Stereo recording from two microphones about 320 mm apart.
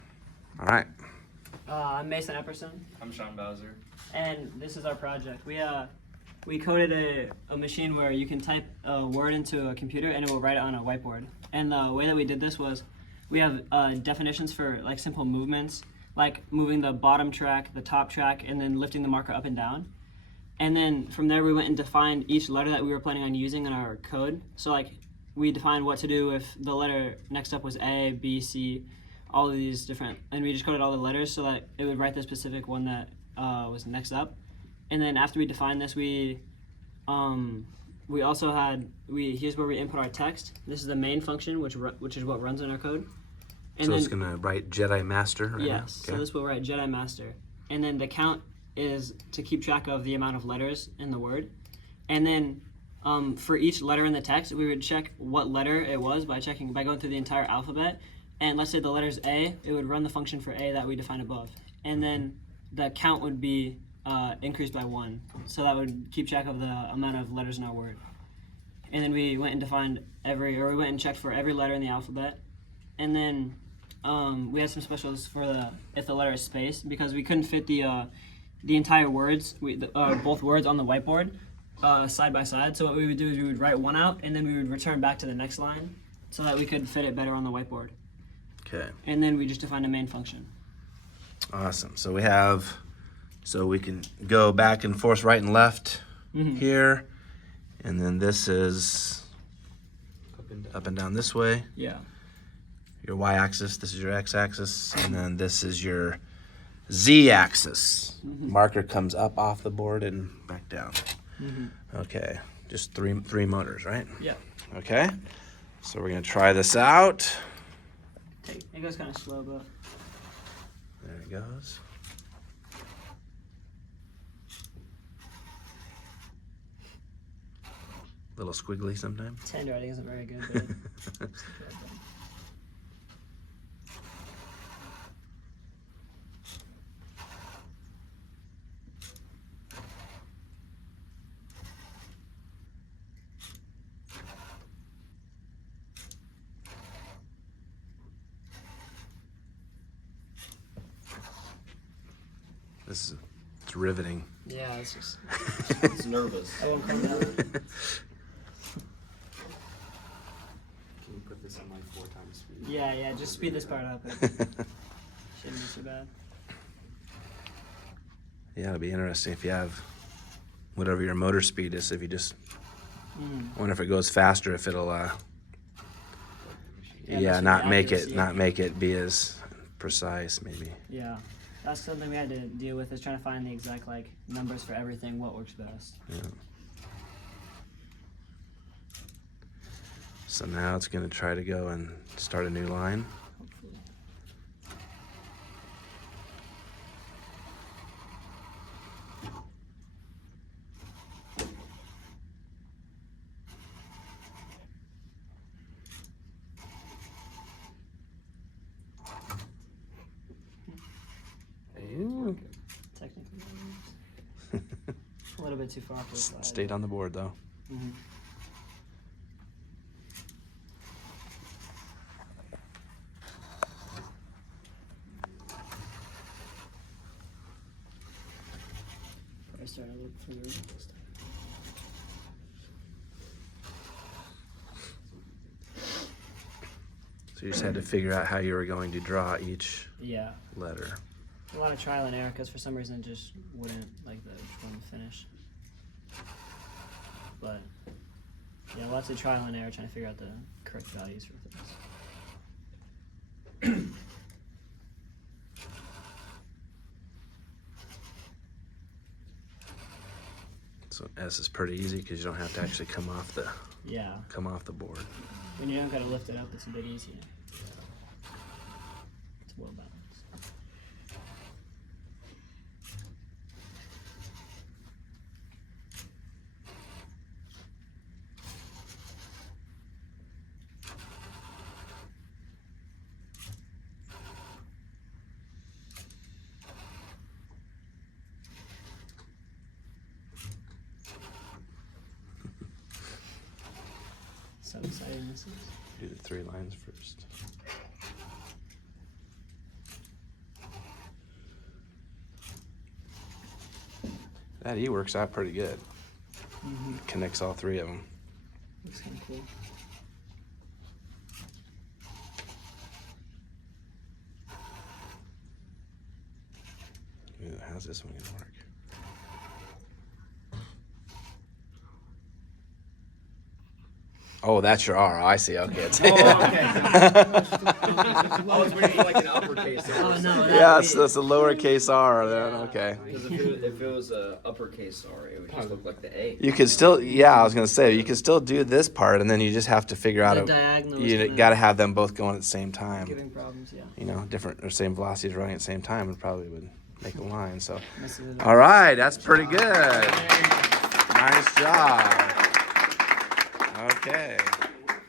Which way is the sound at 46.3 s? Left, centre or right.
Centre.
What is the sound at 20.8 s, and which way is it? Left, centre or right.
Speech, centre.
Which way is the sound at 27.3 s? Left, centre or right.
Centre.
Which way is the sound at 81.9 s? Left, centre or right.
Right.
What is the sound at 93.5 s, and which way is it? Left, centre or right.
Speech, centre.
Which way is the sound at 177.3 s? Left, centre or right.
Centre.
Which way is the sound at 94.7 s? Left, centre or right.
Centre.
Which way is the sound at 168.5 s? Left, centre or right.
Centre.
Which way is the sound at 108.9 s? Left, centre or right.
Left.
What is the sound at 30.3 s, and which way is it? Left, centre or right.
Speech, right.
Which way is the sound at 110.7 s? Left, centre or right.
Centre.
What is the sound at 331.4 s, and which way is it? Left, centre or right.
Speech, centre.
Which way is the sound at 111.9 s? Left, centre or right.
Centre.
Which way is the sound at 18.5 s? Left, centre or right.
Right.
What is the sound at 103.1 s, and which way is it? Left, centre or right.
Speech, centre.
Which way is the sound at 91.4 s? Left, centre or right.
Centre.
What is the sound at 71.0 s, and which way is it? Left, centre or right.
Speech, right.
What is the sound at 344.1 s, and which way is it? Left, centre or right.
Speech, centre.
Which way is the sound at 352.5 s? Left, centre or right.
Right.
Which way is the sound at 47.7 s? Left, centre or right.
Right.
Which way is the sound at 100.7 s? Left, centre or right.
Centre.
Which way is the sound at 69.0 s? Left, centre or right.
Right.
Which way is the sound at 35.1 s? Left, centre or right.
Centre.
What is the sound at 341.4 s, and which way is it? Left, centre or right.
Speech, centre.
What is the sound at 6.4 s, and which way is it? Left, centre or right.
Speech, right.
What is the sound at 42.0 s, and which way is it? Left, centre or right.
Speech, centre.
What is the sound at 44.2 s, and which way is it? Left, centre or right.
Speech, centre.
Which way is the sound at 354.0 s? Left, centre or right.
Centre.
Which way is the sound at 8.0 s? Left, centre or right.
Right.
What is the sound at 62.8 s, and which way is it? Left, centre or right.
Speech, right.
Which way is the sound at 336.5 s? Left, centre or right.
Centre.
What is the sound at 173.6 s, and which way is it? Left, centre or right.
Speech, centre.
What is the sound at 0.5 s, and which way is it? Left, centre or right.
Speech, centre.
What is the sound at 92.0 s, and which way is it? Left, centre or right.
Speech, centre.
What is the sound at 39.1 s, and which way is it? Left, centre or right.
Speech, right.